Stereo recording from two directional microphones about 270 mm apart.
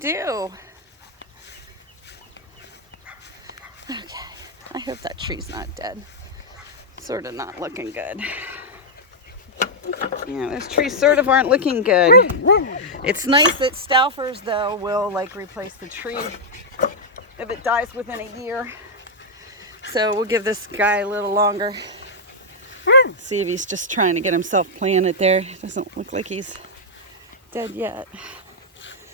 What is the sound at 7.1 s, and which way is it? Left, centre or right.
Speech, centre.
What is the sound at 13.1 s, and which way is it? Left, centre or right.
Speech, centre.